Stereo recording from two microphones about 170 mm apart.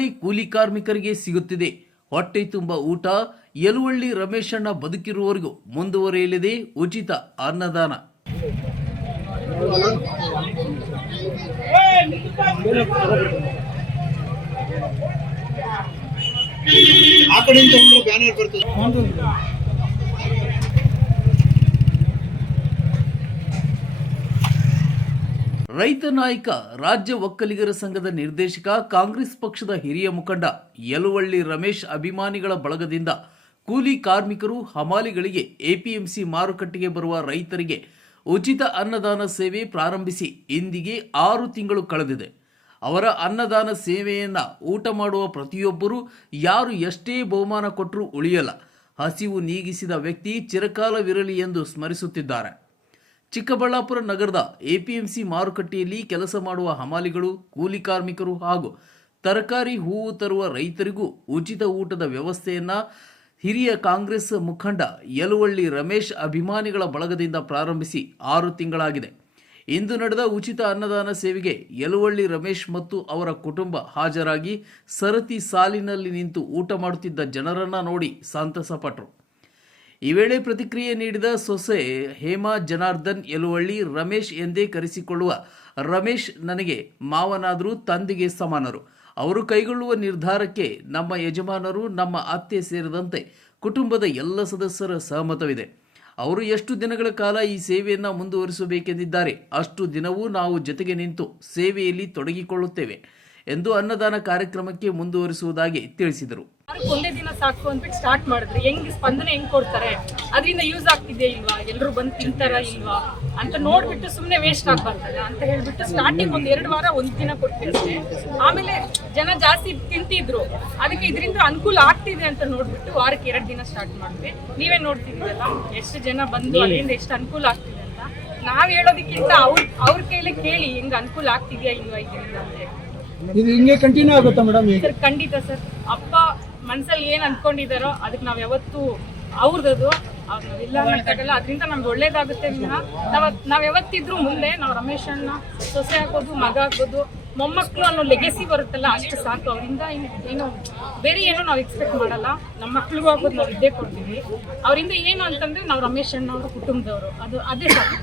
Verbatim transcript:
ಕೂಲಿ ಕಾರ್ಮಿಕರಿಗೆ ಸಿಗುತ್ತಿದೆ. ಹೊಟ್ಟೆ ತುಂಬ ಊಟ. ಯಲುವಳ್ಳಿ ರಮೇಶಣ್ಣ ಬದುಕಿರುವವರೆಗೂ ಮುಂದುವರಿಯಲಿದೆ ಉಚಿತ ಅನ್ನದಾನ. ಆ ಕಡೆಯಿಂದ ಬ್ಯಾನರ್ ಬರ್ತದೆ. ರೈತ ನಾಯಕ, ರಾಜ್ಯ ಒಕ್ಕಲಿಗರ ಸಂಘದ ನಿರ್ದೇಶಕ, ಕಾಂಗ್ರೆಸ್ ಪಕ್ಷದ ಹಿರಿಯ ಮುಖಂಡ ಯಲುವಳ್ಳಿ ರಮೇಶ್ ಅಭಿಮಾನಿಗಳ ಬಳಗದಿಂದ ಕೂಲಿ ಕಾರ್ಮಿಕರು, ಹಮಾಲಿಗಳಿಗೆ, ಎಪಿಎಂಸಿ ಮಾರುಕಟ್ಟೆಗೆ ಬರುವ ರೈತರಿಗೆ ಉಚಿತ ಅನ್ನದಾನ ಸೇವೆ ಪ್ರಾರಂಭಿಸಿ ಇಂದಿಗೆ ಆರು ತಿಂಗಳು ಕಳೆದಿದೆ. ಅವರ ಅನ್ನದಾನ ಸೇವೆಯನ್ನು ಊಟ ಮಾಡುವ ಪ್ರತಿಯೊಬ್ಬರೂ ಯಾರು ಎಷ್ಟೇ ಬಹುಮಾನ ಕೊಟ್ಟರೂ ಉಳಿಯಲ್ಲ. ಹಸಿವು ನೀಗಿಸಿದ ವ್ಯಕ್ತಿ ಚಿರಕಾಲವಿರಲಿ ಎಂದು ಸ್ಮರಿಸುತ್ತಿದ್ದಾರೆ. ಚಿಕ್ಕಬಳ್ಳಾಪುರ ನಗರದ ಎಪಿಎಂಸಿ ಮಾರುಕಟ್ಟೆಯಲ್ಲಿ ಕೆಲಸ ಮಾಡುವ ಹಮಾಲಿಗಳು, ಕೂಲಿ ಕಾರ್ಮಿಕರು ಹಾಗೂ ತರಕಾರಿ, ಹೂವು ತರುವ ರೈತರಿಗೂ ಉಚಿತ ಊಟದ ವ್ಯವಸ್ಥೆಯನ್ನು ಹಿರಿಯ ಕಾಂಗ್ರೆಸ್ ಮುಖಂಡ ಯಲುವಳ್ಳಿ ರಮೇಶ್ ಅಭಿಮಾನಿಗಳ ಬಳಗದಿಂದ ಪ್ರಾರಂಭಿಸಿ ಆರು ತಿಂಗಳಾಗಿದೆ. ಇಂದು ನಡೆದ ಉಚಿತ ಅನ್ನದಾನ ಸೇವೆಗೆ ಯಲುವಳ್ಳಿ ರಮೇಶ್ ಮತ್ತು ಅವರ ಕುಟುಂಬ ಹಾಜರಾಗಿ ಸರತಿ ಸಾಲಿನಲ್ಲಿ ನಿಂತು ಊಟ ಮಾಡುತ್ತಿದ್ದ ಜನರನ್ನು ನೋಡಿ ಸಂತಸಪಟ್ಟರು. ಈ ವೇಳೆ ಪ್ರತಿಕ್ರಿಯೆ ನೀಡಿದ ಸೊಸೆ ಹೇಮಾ ಜನಾರ್ದನ್ ಯಲುವಳ್ಳಿ, ರಮೇಶ್ ಎಂದೇ ಕರೆಸಿಕೊಳ್ಳುವ ರಮೇಶ್ ನನಗೆ ಮಾವನಾದರೂ ತಂದೆಗೆ ಸಮಾನರು. ಅವರು ಕೈಗೊಳ್ಳುವ ನಿರ್ಧಾರಕ್ಕೆ ನಮ್ಮ ಯಜಮಾನರು, ನಮ್ಮ ಅತ್ತೆ ಸೇರಿದಂತೆ ಕುಟುಂಬದ ಎಲ್ಲ ಸದಸ್ಯರ ಸಹಮತವಿದೆ. ಅವರು ಎಷ್ಟು ದಿನಗಳ ಕಾಲ ಈ ಸೇವೆಯನ್ನು ಮುಂದುವರಿಸಬೇಕೆಂದಿದ್ದಾರೆ ಅಷ್ಟು ದಿನವೂ ನಾವು ಜೊತೆಗೆ ನಿಂತು ಸೇವೆಯಲ್ಲಿ ತೊಡಗಿಕೊಳ್ಳುತ್ತೇವೆ ಎಂದು ಅನ್ನದಾನ ಕಾರ್ಯಕ್ರಮಕ್ಕೆ ಮುಂದುವರಿಸುವುದಾಗಿ ತಿಳಿಸಿದರು. ಒಂದೇ ದಿನ ಸಾಕು ಅಂದ್ಬಿಟ್ಟು ಸ್ಟಾರ್ಟ್ ಮಾಡಿದ್ರು. ಹೆಂಗ್ ಸ್ಪಂದನೆ ಹೆಂಗ್ ಕೊಡ್ತಾರೆ, ಅದರಿಂದ ಯೂಸ್ ಆಗ್ತಿದೆಯಾ ಇಲ್ವಾ, ಎಲ್ಲರೂ ಬಂದು ತಿಂತಾರ ಇಲ್ವಾ ಅಂತ ನೋಡ್ಬಿಟ್ಟು ಸುಮ್ಮನೆ ವೇಸ್ಟ್ ಆಗ್ಬಾರ್ದಲ್ಲ ಅಂತ ಹೇಳ್ಬಿಟ್ಟು ಸ್ಟಾರ್ಟಿಂಗ್ ಒಂದ್ ಎರಡು ವಾರ ಒಂದ್ ದಿನ ಕೊಡ್ತೀವಿ. ಆಮೇಲೆ ಜನ ಜಾಸ್ತಿ ತಿಂತಿದ್ರು, ಅದಕ್ಕೆ ಇದರಿಂದ ಅನುಕೂಲ ಆಗ್ತಿದೆ ಅಂತ ನೋಡ್ಬಿಟ್ಟು ವಾರಕ್ಕೆ ಎರಡು ದಿನ ಸ್ಟಾರ್ಟ್ ಮಾಡಿದ್ವಿ. ನೀವೇ ನೋಡ್ತಿದ್ದೀರಲ್ಲ ಎಷ್ಟು ಜನ ಬಂದು ಅದರಿಂದ ಎಷ್ಟು ಅನುಕೂಲ ಆಗ್ತಿದೆ ಅಂತ. ನಾವ್ ಹೇಳೋದಕ್ಕಿಂತ ಅವ್ರ ಅವ್ರ ಕೈಲೇ ಕೇಳಿ ಹೆಂಗ್ ಅನುಕೂಲ ಆಗ್ತಿದ್ಯಾ ಇಲ್ವಾ ಇದರಿಂದ ಅಂತ. ಇದು ಹಿಂಗೆ ಕಂಟಿನ್ಯೂ ಆಗುತ್ತಾ ಮೇಡಮ್? ಸರ್ ಖಂಡಿತ ಸರ್. ಅಪ್ಪ ಮನ್ಸಲ್ಲಿ ಏನ್ ಅನ್ಕೊಂಡಿದಾರೋ ಅದಕ್ಕೆ ನಾವ್ ಯಾವತ್ತು ಅವ್ರದ್ದು ನಾವೆಲ್ಲ ಅನ್ನಕ್ಕಾಗಲ್ಲ. ಅದರಿಂದ ನಮ್ಗೆ ಒಳ್ಳೇದಾಗುತ್ತೆ ವಿನಃ ನಾವ್ ನಾವ್ ಯಾವತ್ತಿದ್ರು ಮುಂದೆ ನಾವು ರಮೇಶ್ ಅಣ್ಣ ಸೊಸೆ ಆಗ್ಬೋದು, ಮಗ ಆಗ್ಬೋದು, ಮೊಮ್ಮಕ್ಕಳು ಅನ್ನೋ ಲೆಗೆಸಿ ಬರುತ್ತಲ್ಲ ಅಷ್ಟು ಸಾಕು. ಅವರಿಂದ ಏನು ಬೇರೆ ಏನೋ ನಾವು ಎಕ್ಸ್ಪೆಕ್ಟ್ ಮಾಡಲ್ಲ. ನಮ್ಮ ಮಕ್ಳಿಗೂ ಆಗ್ಬೋದು ನಾವು ಇದ್ದೇ ಕೊಡ್ತೀವಿ. ಅವರಿಂದ ಏನು ಅಂತಂದ್ರೆ ನಾವು ರಮೇಶ್ ಅಣ್ಣ ಅವ್ರ ಕುಟುಂಬದವರು, ಅದು ಅದೇ ಸಾಕು.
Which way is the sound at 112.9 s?
Centre (ahead or behind).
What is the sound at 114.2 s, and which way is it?
Speech, centre (ahead or behind).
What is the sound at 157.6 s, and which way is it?
Speech, 20° right (ahead or behind).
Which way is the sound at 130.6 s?
5° left (ahead or behind).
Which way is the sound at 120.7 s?
Centre (ahead or behind).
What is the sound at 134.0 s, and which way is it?
Speech, 35° right (ahead or behind).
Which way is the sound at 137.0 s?
5° left (ahead or behind).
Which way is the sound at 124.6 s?
5° left (ahead or behind).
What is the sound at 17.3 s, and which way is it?
Speech, 55° left (ahead or behind).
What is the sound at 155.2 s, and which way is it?
Speech, 5° left (ahead or behind).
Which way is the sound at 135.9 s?
5° left (ahead or behind).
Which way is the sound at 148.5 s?
5° left (ahead or behind).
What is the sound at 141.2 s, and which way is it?
Speech, 5° left (ahead or behind).